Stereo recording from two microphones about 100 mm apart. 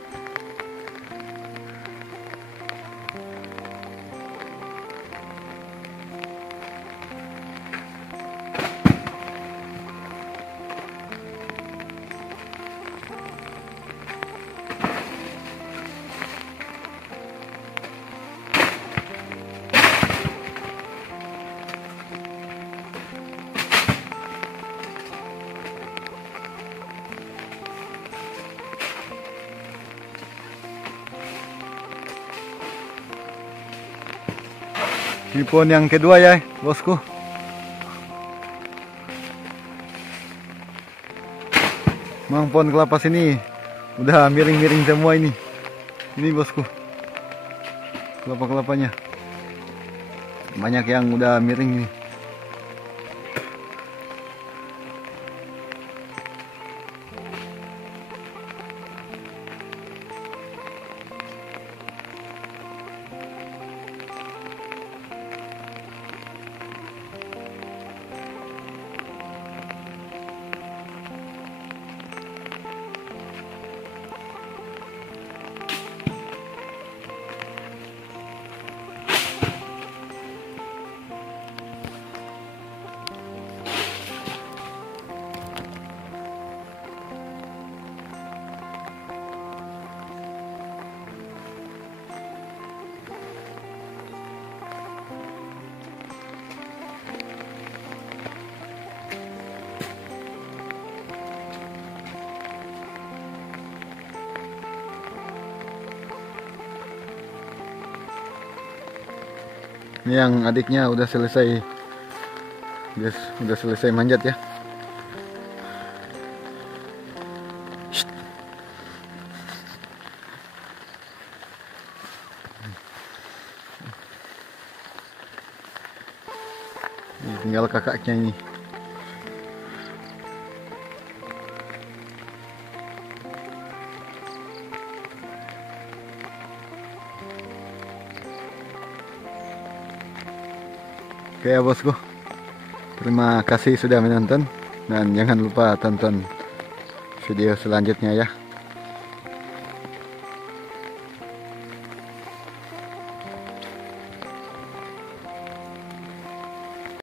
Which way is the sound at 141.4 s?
5° right (ahead or behind).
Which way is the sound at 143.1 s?
5° right (ahead or behind).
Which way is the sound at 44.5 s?
5° left (ahead or behind).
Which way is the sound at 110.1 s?
5° right (ahead or behind).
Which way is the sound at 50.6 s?
15° right (ahead or behind).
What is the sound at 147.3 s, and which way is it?
Speech, 5° right (ahead or behind).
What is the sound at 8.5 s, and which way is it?
Music, 10° left (ahead or behind).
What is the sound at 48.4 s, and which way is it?
Speech, 5° right (ahead or behind).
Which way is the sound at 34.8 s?
5° left (ahead or behind).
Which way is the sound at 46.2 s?
10° right (ahead or behind).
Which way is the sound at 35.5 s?
10° right (ahead or behind).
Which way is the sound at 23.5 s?
5° right (ahead or behind).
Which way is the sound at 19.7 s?
10° right (ahead or behind).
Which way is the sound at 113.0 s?
10° right (ahead or behind).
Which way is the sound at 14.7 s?
Centre (ahead or behind).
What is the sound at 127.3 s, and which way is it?
Speech, 10° right (ahead or behind).